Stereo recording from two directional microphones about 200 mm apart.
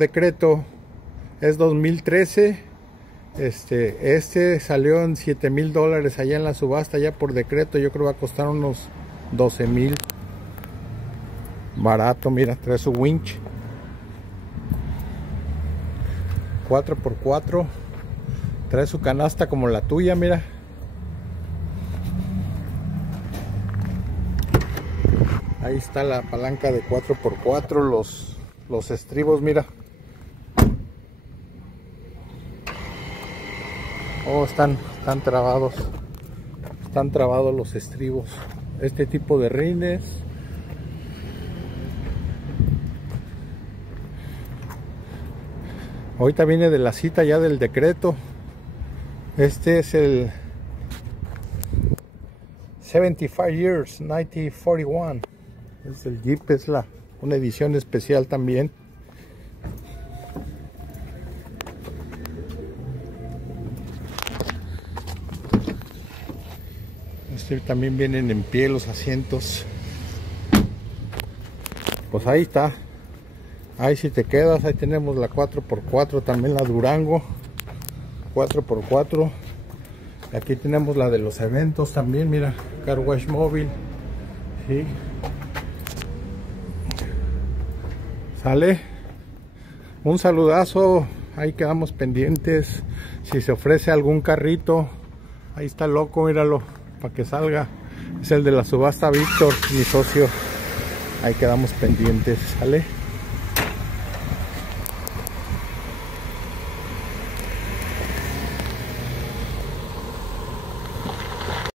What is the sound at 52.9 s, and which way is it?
Speech, 5° right (ahead or behind).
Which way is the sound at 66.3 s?
25° left (ahead or behind).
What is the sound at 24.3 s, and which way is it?
Vehicle, 40° right (ahead or behind).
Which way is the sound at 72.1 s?
10° right (ahead or behind).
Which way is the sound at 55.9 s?
10° left (ahead or behind).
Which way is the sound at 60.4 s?
15° right (ahead or behind).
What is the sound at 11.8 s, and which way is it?
Speech, 10° right (ahead or behind).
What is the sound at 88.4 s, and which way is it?
Speech, 5° left (ahead or behind).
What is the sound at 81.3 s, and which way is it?
Speech, 15° left (ahead or behind).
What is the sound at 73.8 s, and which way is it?
Speech, centre (ahead or behind).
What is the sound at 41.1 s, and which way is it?
Boat, 50° left (ahead or behind).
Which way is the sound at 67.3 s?
5° left (ahead or behind).